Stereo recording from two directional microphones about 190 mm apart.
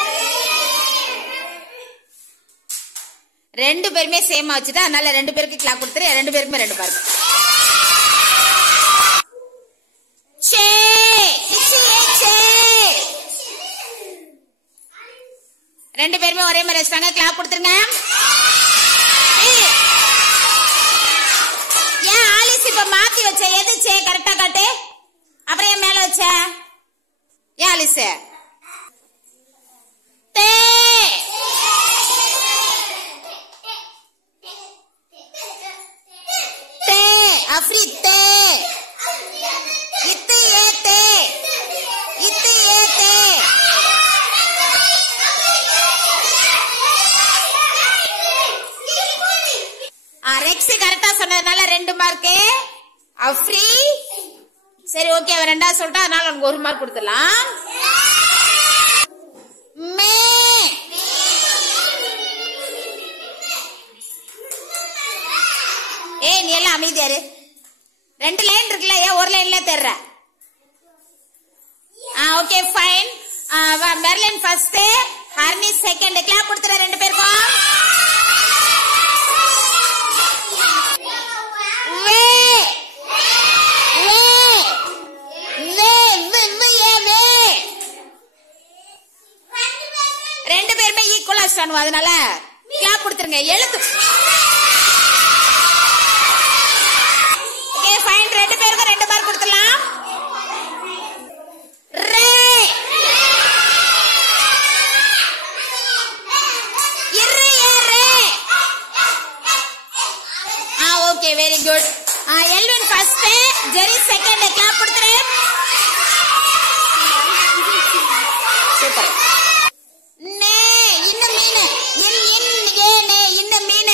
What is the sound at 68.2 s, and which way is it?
A woman's voice, 10° left (ahead or behind).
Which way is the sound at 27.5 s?
5° left (ahead or behind).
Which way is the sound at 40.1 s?
15° left (ahead or behind).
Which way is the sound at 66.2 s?
5° left (ahead or behind).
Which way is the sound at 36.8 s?
15° left (ahead or behind).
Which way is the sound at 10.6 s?
10° left (ahead or behind).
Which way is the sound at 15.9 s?
5° left (ahead or behind).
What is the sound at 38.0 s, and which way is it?
Speech, 20° left (ahead or behind).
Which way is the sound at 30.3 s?
5° left (ahead or behind).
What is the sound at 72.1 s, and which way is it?
A woman's voice, 10° left (ahead or behind).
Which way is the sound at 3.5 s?
5° left (ahead or behind).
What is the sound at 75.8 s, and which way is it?
A woman's voice, 10° left (ahead or behind).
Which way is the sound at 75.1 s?
5° left (ahead or behind).